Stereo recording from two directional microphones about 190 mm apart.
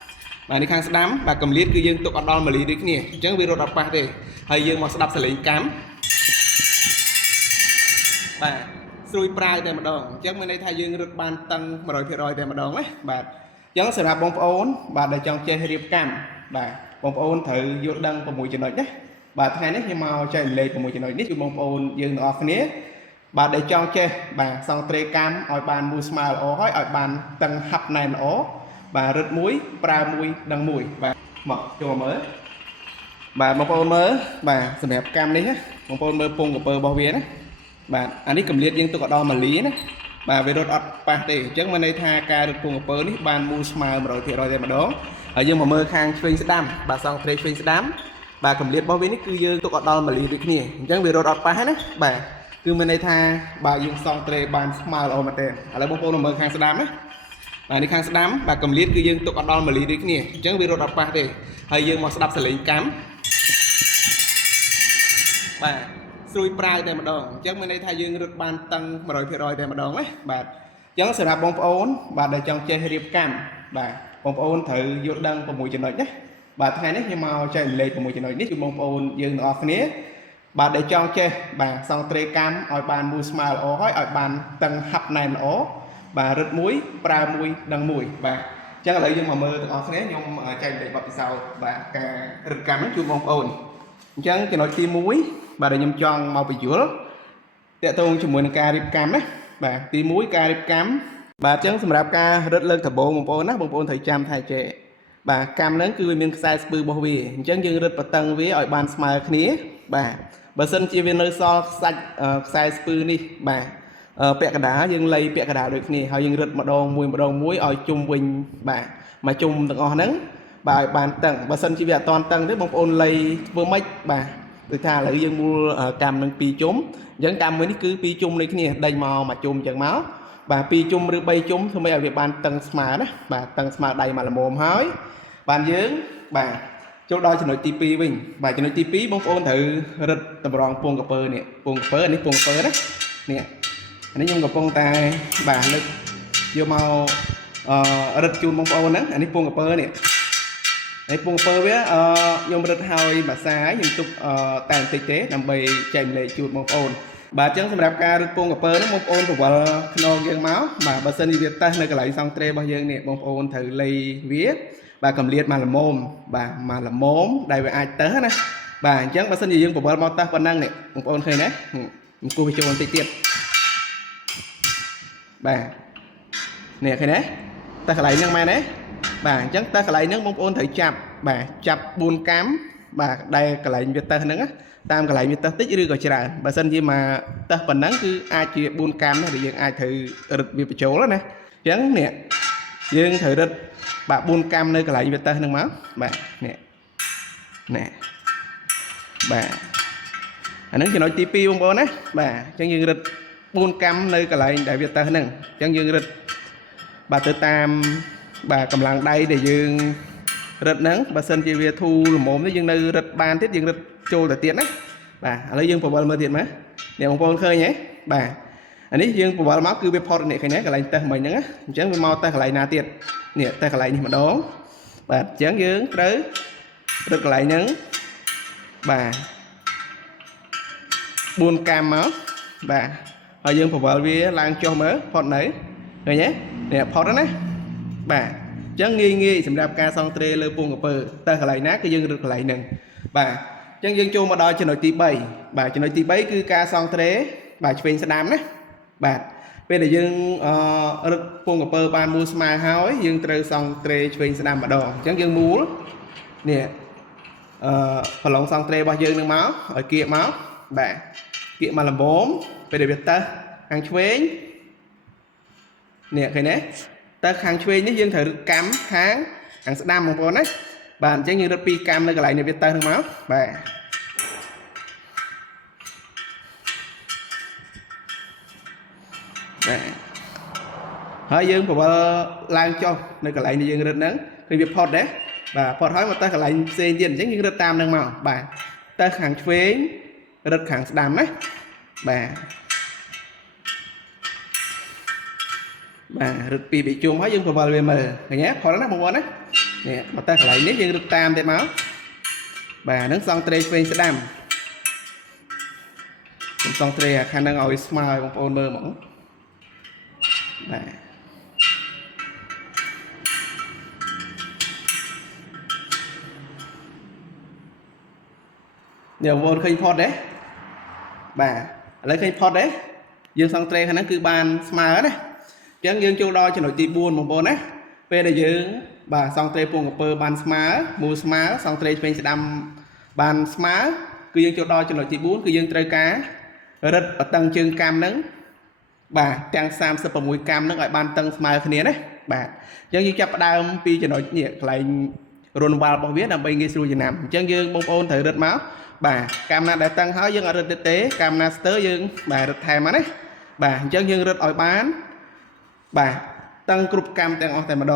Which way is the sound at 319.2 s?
55° left (ahead or behind).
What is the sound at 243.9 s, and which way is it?
A man's voice, 30° left (ahead or behind).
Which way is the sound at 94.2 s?
30° left (ahead or behind).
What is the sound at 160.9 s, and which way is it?
Speech, 45° left (ahead or behind).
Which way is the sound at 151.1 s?
40° left (ahead or behind).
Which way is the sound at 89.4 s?
55° left (ahead or behind).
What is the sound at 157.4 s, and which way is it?
Speech, 40° left (ahead or behind).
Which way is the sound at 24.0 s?
35° left (ahead or behind).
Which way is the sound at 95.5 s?
30° left (ahead or behind).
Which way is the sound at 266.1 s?
55° left (ahead or behind).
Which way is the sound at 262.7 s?
50° left (ahead or behind).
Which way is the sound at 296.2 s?
55° left (ahead or behind).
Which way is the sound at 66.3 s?
30° left (ahead or behind).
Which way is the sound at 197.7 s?
40° left (ahead or behind).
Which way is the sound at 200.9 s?
40° left (ahead or behind).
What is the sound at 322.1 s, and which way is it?
A man's voice, 45° left (ahead or behind).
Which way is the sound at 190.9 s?
35° left (ahead or behind).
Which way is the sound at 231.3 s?
50° left (ahead or behind).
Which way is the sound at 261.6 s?
50° left (ahead or behind).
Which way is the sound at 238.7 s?
40° left (ahead or behind).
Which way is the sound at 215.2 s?
40° left (ahead or behind).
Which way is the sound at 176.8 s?
30° left (ahead or behind).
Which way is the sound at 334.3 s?
50° left (ahead or behind).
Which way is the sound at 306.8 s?
55° left (ahead or behind).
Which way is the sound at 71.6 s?
30° left (ahead or behind).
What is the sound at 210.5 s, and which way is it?
Speech, 50° left (ahead or behind).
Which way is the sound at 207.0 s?
45° left (ahead or behind).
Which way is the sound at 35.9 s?
40° left (ahead or behind).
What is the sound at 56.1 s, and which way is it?
A man's voice, 35° left (ahead or behind).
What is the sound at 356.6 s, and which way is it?
A woman's voice, 50° left (ahead or behind).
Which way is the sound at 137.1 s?
30° left (ahead or behind).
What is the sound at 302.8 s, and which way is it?
A man's voice, 55° left (ahead or behind).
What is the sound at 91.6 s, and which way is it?
Speech, 65° left (ahead or behind).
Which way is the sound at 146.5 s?
50° left (ahead or behind).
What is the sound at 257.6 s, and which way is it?
Mantra, 55° left (ahead or behind).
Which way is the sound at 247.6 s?
50° left (ahead or behind).